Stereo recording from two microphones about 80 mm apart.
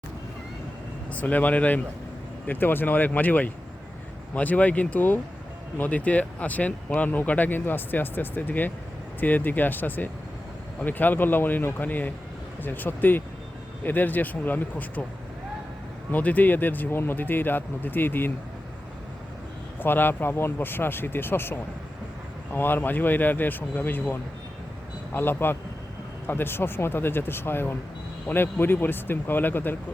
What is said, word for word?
সুলাইমানের রাহিম দেখতে পাচ্ছেন আমার এক মাঝি ভাই মাঝি ভাই কিন্তু নদীতে আসেন, ওনার নৌকাটা কিন্তু আস্তে আস্তে আস্তে দিকে তীরের দিকে আসতেছে। আমি খেয়াল করলাম উনি নৌকা নিয়ে সত্যি এদের যে সংগ্রামী কষ্ট, নদীতেই এদের জীবন, নদীতেই রাত, নদীতেই দিন, খরা প্লাবন বর্ষা শীতে সবসময় আমার মাঝি ভাইরা সংগ্রামী জীবন। আল্লাহ পাক তাদের সবসময় তাদের যাতে সহায় হন, অনেক বড় পরিস্থিতি মোকাবেলা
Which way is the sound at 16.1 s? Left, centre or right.
Centre.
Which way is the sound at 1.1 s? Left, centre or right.
Left.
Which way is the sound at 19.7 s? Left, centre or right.
Left.